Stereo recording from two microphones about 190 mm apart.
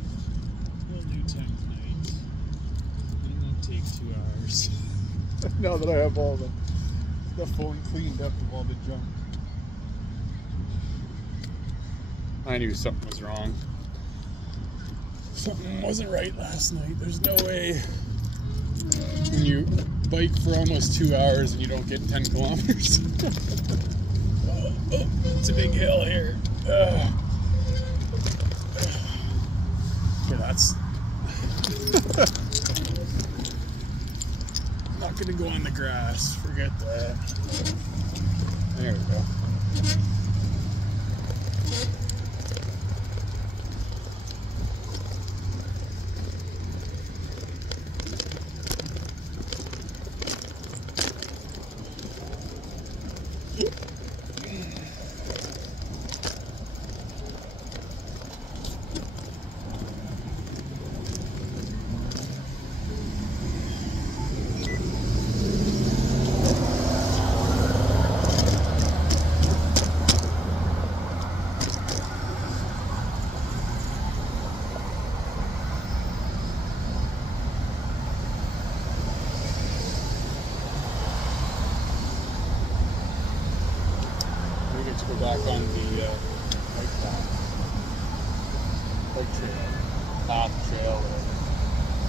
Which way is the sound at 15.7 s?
55° right (ahead or behind).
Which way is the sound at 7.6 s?
15° left (ahead or behind).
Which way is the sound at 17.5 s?
55° right (ahead or behind).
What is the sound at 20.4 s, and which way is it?
Speech, 50° right (ahead or behind).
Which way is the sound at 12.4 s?
5° left (ahead or behind).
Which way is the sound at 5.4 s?
15° left (ahead or behind).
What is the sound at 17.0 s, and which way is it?
Speech, 70° right (ahead or behind).